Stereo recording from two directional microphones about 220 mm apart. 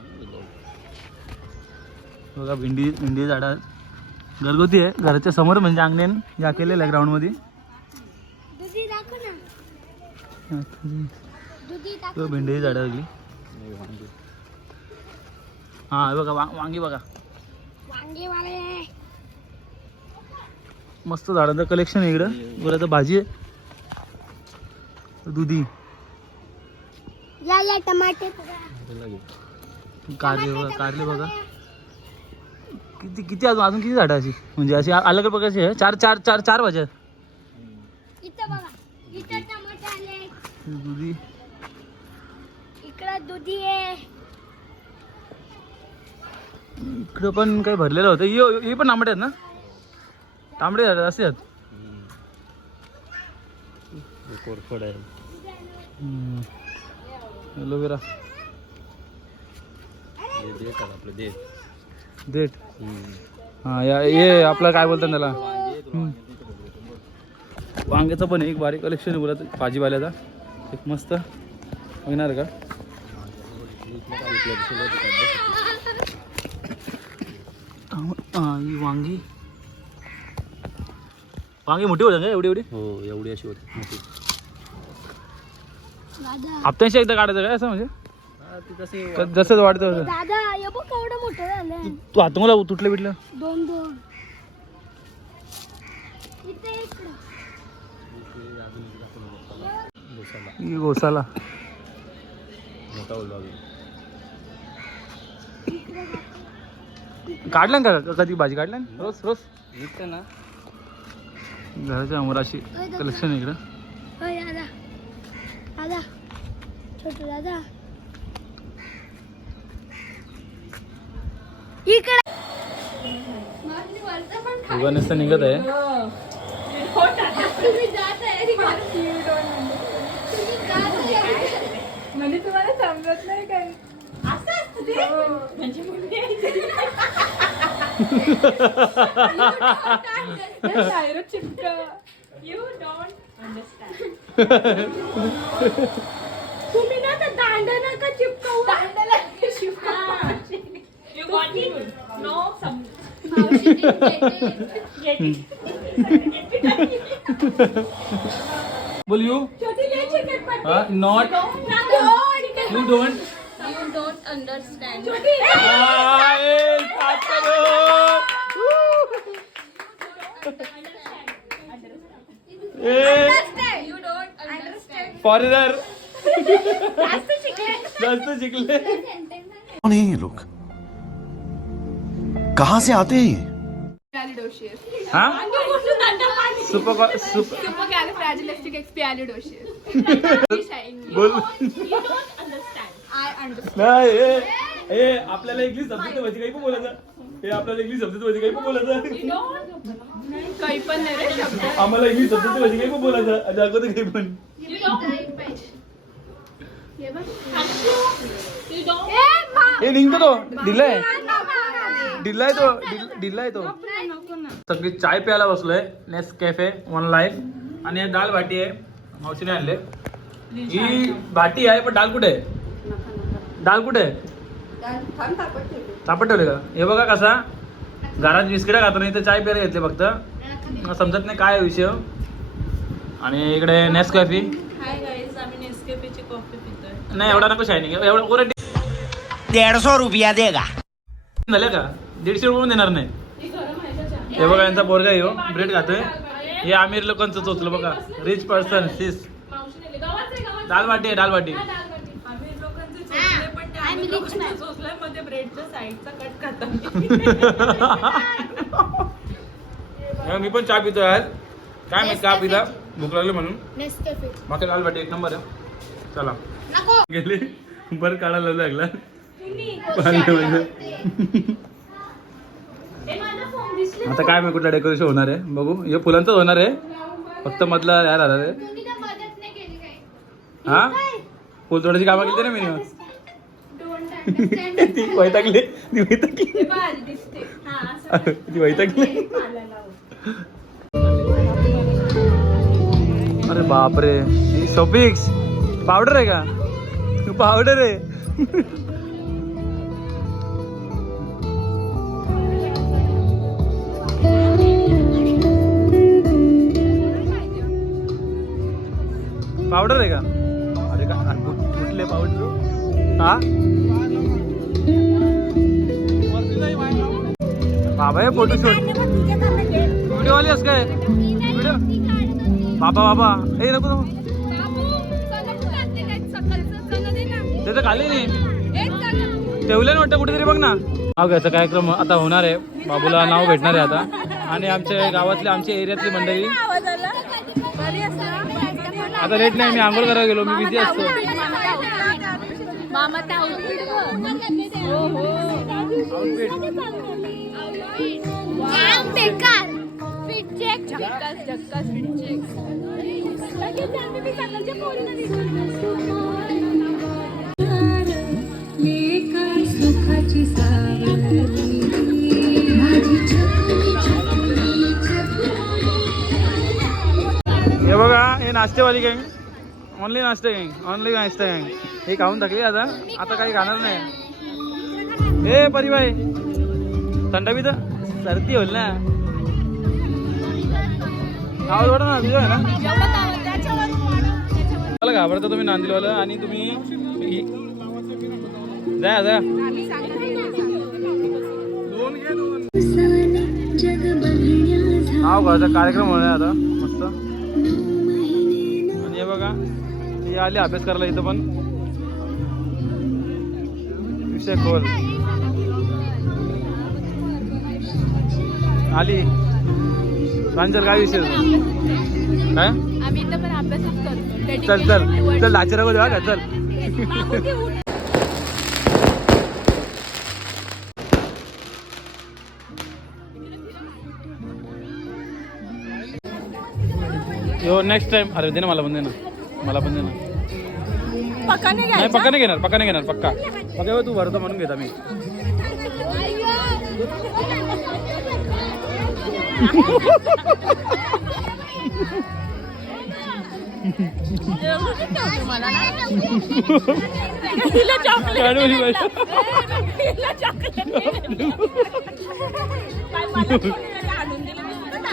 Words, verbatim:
बघा भेंडी भेंडी झाडा घरगुती आहे, घराच्या समोर म्हणजे अंगण या केलेलं आहे ग्राउंड मध्ये. तो भेंडी झाडा लागली. हा बघा वांगी बघा, मस्त झाडांचं कलेक्शन आहे इकडं. बरं भाजी आहे दुधी, टमाटे, कारले बघा, कारले बघा किती किती अजून अजून किती झाडं अशी म्हणजे अशी अलग प्रकारची आहे. चार चार चार चार भाज्या दुधी, इकडं दुधी आहे, इकडं पण काही भरलेलं होतं. हे पण तांबडे आहेत ना, तांबडे असे आहेत. कोरफड आहे, एलोवेरा, आपलं देठ देठ हा या हे आपलं काय बोलतात त्याला वांग्याचं पण एक बारीक कलेक्शन बोलत भाजीवाल्याचा एक मस्त बघणार का. ही वांगी वांगी मोठी होती का एवढी एवढी? हो एवढी अशी होती मोठी. हप्त्याशी एकदा काढायचं काय असं म्हणजे जसंच वाटतं तू हात मला तुटलं बिटलं दोन दोन गोसाला काढला का कधी भाजी काढल्या रोज रोज विकते ना घराच्या समोर अशी कलेक्शन इकडं. छोटू दादा नुसतं निघत आहे. म्हणजे तुम्हाला समजत नाही काय चिपका यू डोंट अंडरस्टँड. तुम्ही ना तर दांडा नका चिपकावू, दांडाला चिपका. You got it know some मावशी गेट इट बोल यू छोटी ले चिकट पट्टी not you don't you don't understand. छोटी ए साथ करो understand you don't understand foreigner जास्त शिकले जास्त शिकले. कौन है ये लोग, कहाँ से आते हैं? Super super गॅलिफ्रॅजिलिस्टिक एक्सपिॲलिडोशियस. बोल आय अंडरस्टँड. ए आपल्याला इंग्लिश समजत नाही काही पण बोलायचं. हे आपल्याला इंग्लिश समजत नाही काही पण बोलायचं. काही पण नाही रे शब्द. आम्हाला इंग्लिश समजत नाही काही पण बोलायचं. आणि अगोदर काही पण हे निघतो तो दिलाय दिलाय तो दिलाय तो सगळी चाय प्यायला बसलोय. नेसकॅफे वन लाईफ आणि दाल बाटी आहे मावशीने आणले. ही बाटी आहे पण दाल कुठे आहे? दाल कुठे आहे? तापट ठेवले का? हे बघा कसा घरात बिस्किटा खाता नाही तर चाय प्यायला घेतले फक्त. समजत नाही काय विषय. आणि इकडे नेसकॅफे. हाय गाईज आम्ही नेसकॅफेची कॉफी नाही एवढा नको शायनिंग, एवढं दीड सौ रुपया देगा झाल्या का? दीडशे रुपये पण देणार नाही. हे बघा यांचा पोरगा येऊ ब्रेड खातोय. हे आमिर लोकांचं चोचलं बघा, रिच पर्सन सीस. दाल वाटी आहे, दाल वाटी. मी पण चहा पितोय आज. काय मी चहा पिला भूक लागली म्हणून. माझ्या दाल वाटी एक नंबर आहे. चला गेली बरं काढायला लागला. आता काय मी कुठलं डेकोरेशन होणार आहे बघू. हे फुलांच होणार आहे, फक्त मधला यार राहणार आहे. हा फुल थोडीशी कामं केली ना मी. ती वैतागली ती वैतागली ती वैतागली. अरे बापरे सोपिक्स पावडर आहे का? पावडर आहे. पावडर आहे का? अरे का कुठले पावडर? हा बाबा हे फोटोशूट व्हिडिओ वाली असं काय व्हिडिओ? बाबा बाबा हे नको नको त्याचं खाली नाही ठेवलं वाटतं कुठेतरी. बघ ना नाव घ्यायचा कार्यक्रम आता होणार आहे. बाबूला नाव भेटणार आहे आता. आणि आमच्या गावातली आमच्या एरियातली मंडळी. आता लेट नाही, मी आंघोळ करायला गेलो, मी बिझी असतो. हे बघा हे नाश्तेवाली गँग, ओनली नाश्ता गँग, ओनली नाश्ता गँग. हे खाऊन थकली आता, आता काही खाणार नाही. हे परिवाय थंडा बी तर सर्दी होईल ना. आवाज वाटत ना तुझं आहे ना. मला घाबरता तुम्ही नांदिलवालं आणि तुम्ही जा जा. नाव घ्यायचा कार्यक्रम होणार आता मस्त. आणि हे बघा हे आले अभ्यास करायला इथं पण. विषय खोल आली प्रांजल. काय विषय काय? चल चल चल लाचरा बोल का चल. यो नेक्स्ट टाइम. अरे दे ना मला पण दे ना, मला पण दे ना. नाही पक्का नाही घेणार, पक्का नाही घेणार, पक्का पक्का तू भरतो म्हणून घेता मी.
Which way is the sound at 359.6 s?
10° left (ahead or behind).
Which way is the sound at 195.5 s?
Centre (ahead or behind).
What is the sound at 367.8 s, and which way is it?
Music, 10° left (ahead or behind).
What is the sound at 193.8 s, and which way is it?
Speech, 5° left (ahead or behind).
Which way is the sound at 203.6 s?
15° left (ahead or behind).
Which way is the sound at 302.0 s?
25° left (ahead or behind).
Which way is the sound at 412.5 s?
15° left (ahead or behind).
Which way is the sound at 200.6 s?
Centre (ahead or behind).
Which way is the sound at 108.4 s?
15° left (ahead or behind).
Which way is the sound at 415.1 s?
Centre (ahead or behind).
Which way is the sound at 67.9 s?
30° left (ahead or behind).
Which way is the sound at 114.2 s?
Centre (ahead or behind).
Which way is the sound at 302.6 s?
40° left (ahead or behind).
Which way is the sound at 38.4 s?
10° left (ahead or behind).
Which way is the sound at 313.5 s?
25° left (ahead or behind).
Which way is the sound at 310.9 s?
10° left (ahead or behind).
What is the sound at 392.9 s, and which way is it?
Music, centre (ahead or behind).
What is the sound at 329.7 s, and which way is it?
Music, 5° left (ahead or behind).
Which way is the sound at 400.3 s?
10° left (ahead or behind).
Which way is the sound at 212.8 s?
Centre (ahead or behind).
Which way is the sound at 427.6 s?
5° right (ahead or behind).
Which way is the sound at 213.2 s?
15° left (ahead or behind).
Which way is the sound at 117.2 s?
25° left (ahead or behind).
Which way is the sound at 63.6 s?
10° left (ahead or behind).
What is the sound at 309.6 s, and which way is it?
Speech, 10° left (ahead or behind).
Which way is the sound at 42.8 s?
5° left (ahead or behind).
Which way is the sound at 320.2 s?
5° left (ahead or behind).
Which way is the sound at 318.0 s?
10° left (ahead or behind).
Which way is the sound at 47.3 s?
20° left (ahead or behind).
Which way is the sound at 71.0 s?
Centre (ahead or behind).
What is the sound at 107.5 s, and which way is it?
Speech, 15° left (ahead or behind).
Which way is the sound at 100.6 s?
10° left (ahead or behind).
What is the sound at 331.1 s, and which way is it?
A man's voice, 25° left (ahead or behind).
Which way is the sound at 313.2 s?
10° left (ahead or behind).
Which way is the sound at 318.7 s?
35° left (ahead or behind).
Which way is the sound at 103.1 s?
35° left (ahead or behind).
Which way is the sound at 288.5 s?
Centre (ahead or behind).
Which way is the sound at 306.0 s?
40° left (ahead or behind).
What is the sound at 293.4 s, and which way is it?
Speech, 10° left (ahead or behind).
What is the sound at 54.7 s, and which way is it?
Speech, 45° right (ahead or behind).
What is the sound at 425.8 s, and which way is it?
Music, 5° left (ahead or behind).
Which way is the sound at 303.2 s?
25° left (ahead or behind).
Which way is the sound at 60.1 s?
30° left (ahead or behind).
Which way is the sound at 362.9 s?
10° left (ahead or behind).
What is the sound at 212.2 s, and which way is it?
Speech, 15° left (ahead or behind).